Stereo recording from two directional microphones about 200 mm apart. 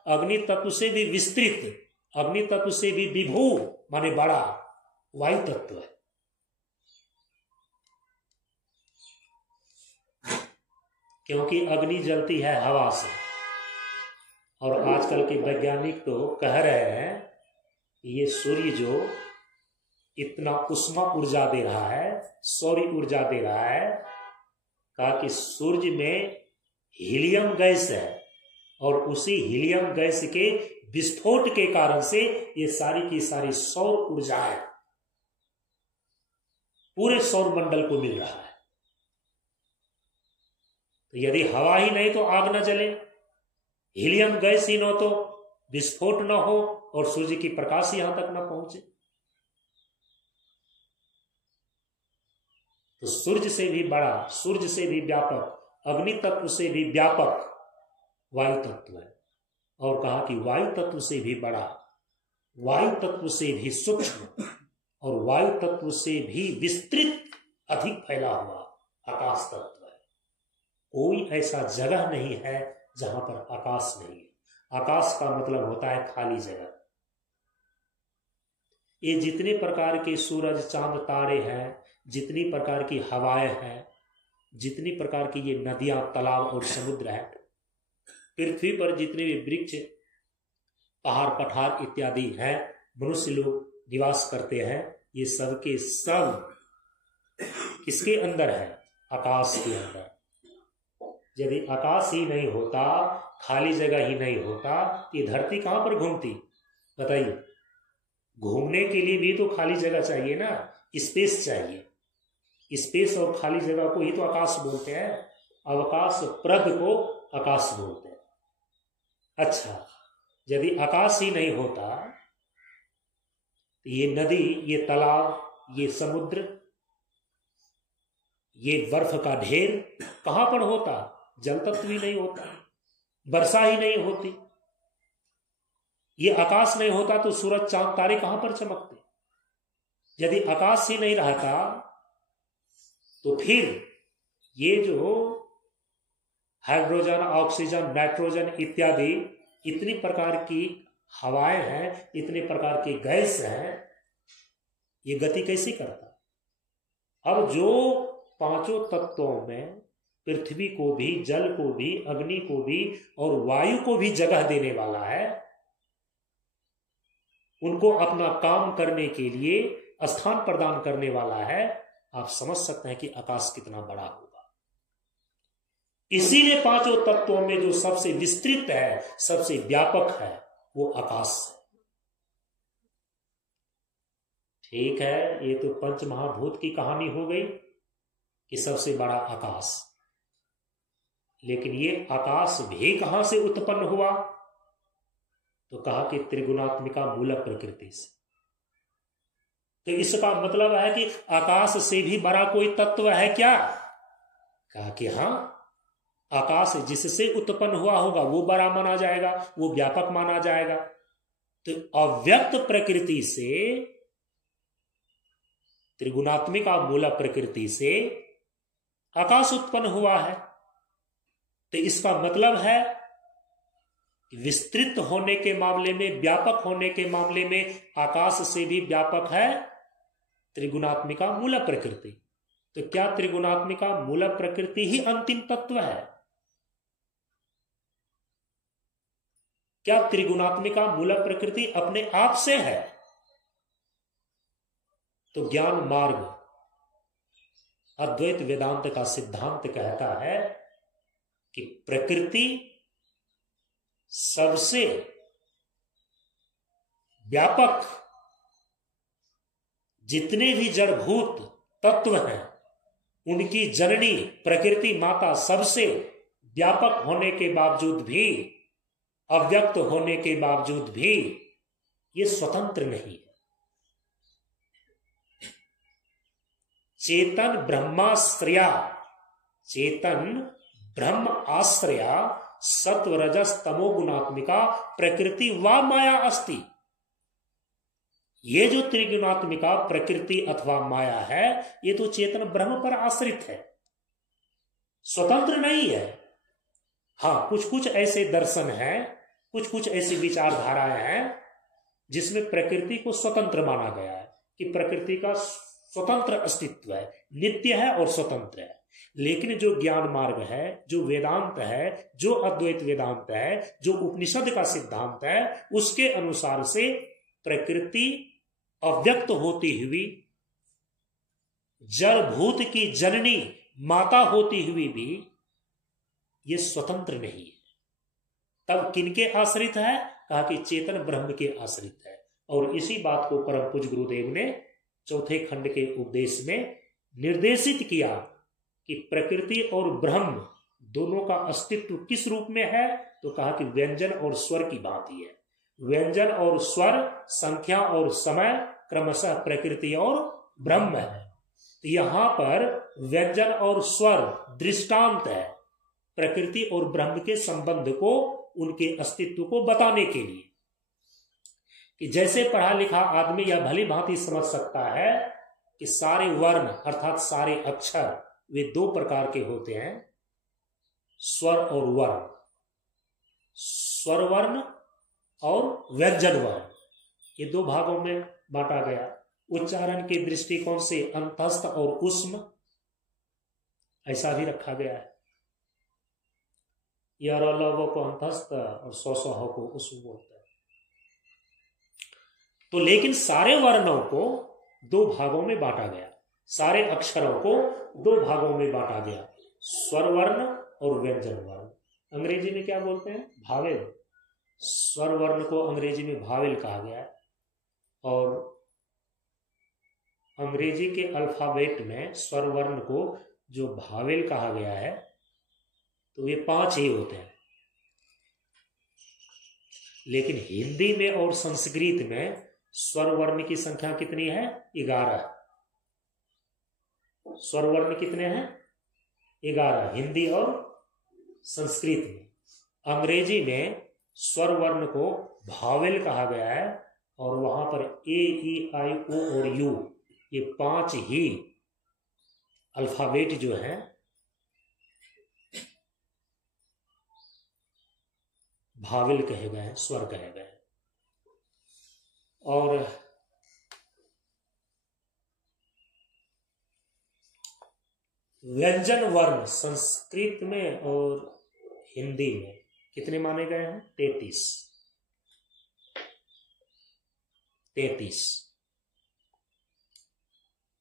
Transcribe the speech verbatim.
अग्नि तत्व से भी विस्तृत, अग्नि तत्व से भी विभू माने बड़ा वायु तत्व है। क्योंकि अग्नि जलती है हवा से, और आजकल के वैज्ञानिक तो कह रहे हैं ये सूर्य जो इतना उष्मा ऊर्जा दे रहा है, सौर ऊर्जा दे रहा है, कहा कि सूर्य में हीलियम गैस है और उसी हीलियम गैस के विस्फोट के कारण से ये सारी की सारी सौर ऊर्जा है पूरे सौर मंडल को मिल रहा है। तो यदि हवा ही नहीं तो आग न जले, हीलियम गैस ही न तो विस्फोट न हो और सूर्य की प्रकाश यहां तक न पहुंचे। तो सूर्य से भी बड़ा, सूर्य से भी व्यापक, अग्नि तत्व से भी व्यापक वायु तत्व है। और कहा कि वायु तत्व से भी बड़ा, वायु तत्व से भी सूक्ष्म और वायु तत्व से भी विस्तृत अधिक फैला हुआ आकाश तत्व है। कोई ऐसा जगह नहीं है जहां पर आकाश नहीं है। आकाश का मतलब होता है खाली जगह। ये जितने प्रकार के सूरज चांद तारे हैं, जितनी प्रकार की हवाएं हैं, जितनी प्रकार की ये नदियां तालाब और समुद्र है, पृथ्वी पर जितने भी वृक्ष पहाड़ पठार इत्यादि हैं, मनुष्य लोग निवास करते हैं, ये सब के सब किसके अंदर है? आकाश के अंदर। यदि आकाश ही नहीं होता, खाली जगह ही नहीं होता, ये धरती कहां पर घूमती बताइए? घूमने के लिए भी तो खाली जगह चाहिए ना, स्पेस चाहिए। स्पेस और खाली जगह को ही तो आकाश बोलते हैं, अवकाश प्रद को आकाश बोलते हैं। अच्छा, यदि आकाश ही नहीं होता तो ये नदी, ये तालाब, ये समुद्र, ये बर्फ का ढेर कहां पर होता? जल तत्व ही नहीं होता, वर्षा ही नहीं होती। ये आकाश नहीं होता तो सूरज चांद तारे कहां पर चमकते? यदि आकाश ही नहीं रहता तो फिर ये जो हाइड्रोजन, ऑक्सीजन, नाइट्रोजन इत्यादि इतनी प्रकार की हवाएं हैं, इतने प्रकार की गैस हैं, ये गति कैसे करता? अब जो पांचों तत्वों में पृथ्वी को भी, जल को भी, अग्नि को भी और वायु को भी जगह देने वाला है, उनको अपना काम करने के लिए स्थान प्रदान करने वाला है, आप समझ सकते हैं कि आकाश कितना बड़ा होगा। इसीलिए पांचों तत्वों में जो सबसे विस्तृत है, सबसे व्यापक है, वो आकाश है। ठीक है, ये तो पंच महाभूत की कहानी हो गई कि सबसे बड़ा आकाश। लेकिन ये आकाश भी कहां से उत्पन्न हुआ? तो कहा कि त्रिगुणात्मिका मूल प्रकृति से। तो इसका मतलब है कि आकाश से भी बड़ा कोई तत्व है क्या? कहा कि हां, आकाश जिससे उत्पन्न हुआ होगा वो बड़ा माना जाएगा, वो व्यापक माना जाएगा। तो अव्यक्त प्रकृति से, त्रिगुणात्मिका मूल प्रकृति से आकाश उत्पन्न हुआ है। तो इसका मतलब है विस्तृत होने के मामले में, व्यापक होने के मामले में आकाश से भी व्यापक है त्रिगुणात्मिका मूल प्रकृति। तो क्या त्रिगुणात्मिका मूल प्रकृति ही अंतिम तत्व है? क्या त्रिगुणात्मिका मूल प्रकृति अपने आप से है? तो ज्ञान मार्ग अद्वैत वेदांत का सिद्धांत कहता है कि प्रकृति सबसे व्यापक जितने भी जड़भूत तत्व हैं उनकी जननी प्रकृति माता सबसे व्यापक होने के बावजूद भी, अव्यक्त होने के बावजूद भी ये स्वतंत्र नहीं है। चेतन ब्रह्माश्रया, चेतन ब्रह्म आश्रया सत्वरजस तमो गुणात्मिका प्रकृति वा माया अस्ति। ये जो त्रिगुणात्मिका प्रकृति अथवा माया है ये तो चेतन ब्रह्म पर आश्रित है, स्वतंत्र नहीं है। हाँ, कुछ कुछ ऐसे दर्शन हैं, कुछ कुछ ऐसी विचारधाराएं हैं जिसमें प्रकृति को स्वतंत्र माना गया है कि प्रकृति का स्वतंत्र अस्तित्व है, नित्य है और स्वतंत्र है। लेकिन जो ज्ञान मार्ग है, जो वेदांत है, जो अद्वैत वेदांत है, जो उपनिषद का सिद्धांत है, उसके अनुसार से प्रकृति अव्यक्त होती हुई, जड़भूत की जननी माता होती हुई भी ये स्वतंत्र नहीं है। तब किनके आश्रित है? कहा कि चेतन ब्रह्म के आश्रित है। और इसी बात को परम पूज्य गुरुदेव ने चौथे खंड के उपदेश में निर्देशित किया कि प्रकृति और ब्रह्म दोनों का अस्तित्व किस रूप में है? तो कहा कि व्यंजन और स्वर की बात ही है। व्यंजन और स्वर, संख्या और समय क्रमशः प्रकृति और ब्रह्म है। यहां पर व्यंजन और स्वर दृष्टांत है प्रकृति और ब्रह्म के संबंध को, उनके अस्तित्व को बताने के लिए कि जैसे पढ़ा लिखा आदमी यह भली भांति समझ सकता है कि सारे वर्ण अर्थात सारे अक्षर वे दो प्रकार के होते हैं, स्वर और वर्ण, स्वर वर्ण और व्यंजन वर्ण, ये दो भागों में बांटा गया। उच्चारण के दृष्टिकोण से अंतस्थ और उष्म ऐसा भी रखा गया है। यह रलव को अंतस्थ और सौ सौ को उष्म बोलता है। तो लेकिन सारे वर्णों को दो भागों में बांटा गया, सारे अक्षरों को दो भागों में बांटा गया, स्वर वर्ण और व्यंजन वर्ण। अंग्रेजी में क्या बोलते हैं? भावेल। स्वर वर्ण को अंग्रेजी में भावेल कहा गया है। और अंग्रेजी के अल्फाबेट में स्वर वर्ण को जो भावेल कहा गया है तो ये पांच ही होते हैं। लेकिन हिंदी में और संस्कृत में स्वर वर्ण की संख्या कितनी है? ग्यारह। स्वर वर्ण कितने हैं? ग्यारह, हिंदी और संस्कृत में। अंग्रेजी में स्वर वर्ण को भावेल कहा गया है और वहां पर ए, ई, आई, ओ और यू ये पांच ही अल्फाबेट जो है भावेल कहे गए हैं, स्वर कहे गए हैं। और व्यंजन वर्ण संस्कृत में और हिंदी में कितने माने गए हैं? तैतीस। तैतीस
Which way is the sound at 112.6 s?
40° left (ahead or behind).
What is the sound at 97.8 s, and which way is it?
A man's voice, 40° left (ahead or behind).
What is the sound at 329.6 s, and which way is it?
Speech, 40° left (ahead or behind).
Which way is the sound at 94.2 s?
40° left (ahead or behind).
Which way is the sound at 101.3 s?
40° left (ahead or behind).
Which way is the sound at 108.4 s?
35° left (ahead or behind).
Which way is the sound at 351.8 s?
40° left (ahead or behind).